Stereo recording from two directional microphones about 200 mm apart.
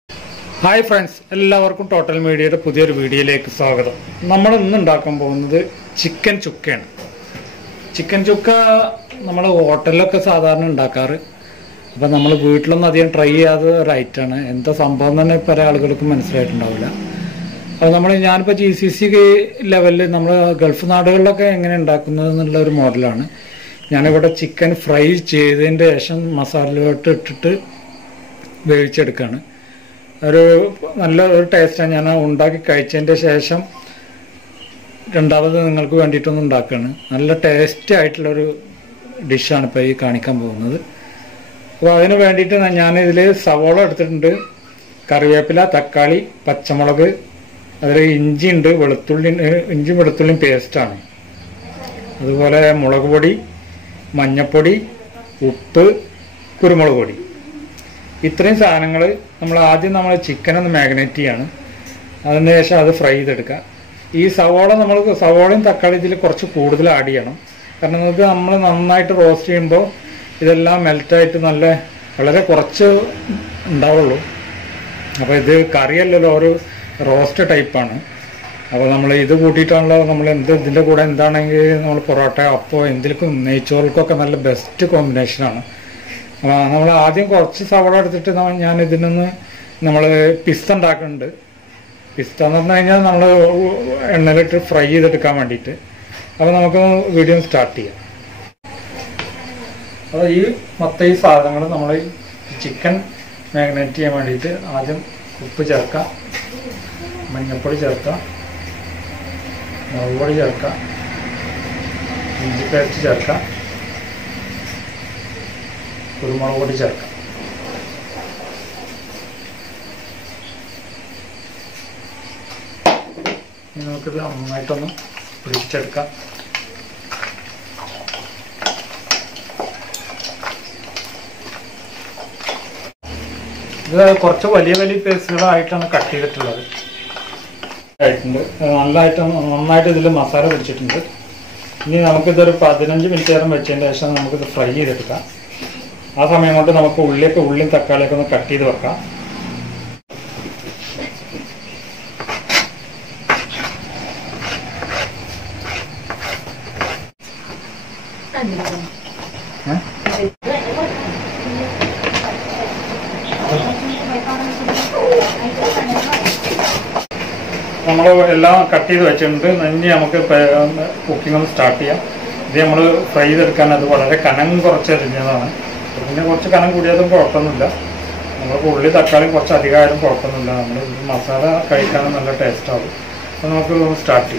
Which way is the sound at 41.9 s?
50° left (ahead or behind).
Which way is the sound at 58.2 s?
45° left (ahead or behind).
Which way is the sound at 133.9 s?
Centre (ahead or behind).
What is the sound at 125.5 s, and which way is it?
Speech, centre (ahead or behind).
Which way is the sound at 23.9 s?
50° left (ahead or behind).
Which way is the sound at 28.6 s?
50° left (ahead or behind).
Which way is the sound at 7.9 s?
50° left (ahead or behind).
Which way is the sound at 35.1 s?
55° left (ahead or behind).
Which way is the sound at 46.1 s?
45° left (ahead or behind).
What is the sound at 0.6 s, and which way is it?
A man's voice, 45° left (ahead or behind).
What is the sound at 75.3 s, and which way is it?
A man's voice, 50° left (ahead or behind).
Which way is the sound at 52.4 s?
50° left (ahead or behind).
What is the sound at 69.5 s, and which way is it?
A man's voice, 50° left (ahead or behind).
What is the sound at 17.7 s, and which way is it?
A man's voice, 50° left (ahead or behind).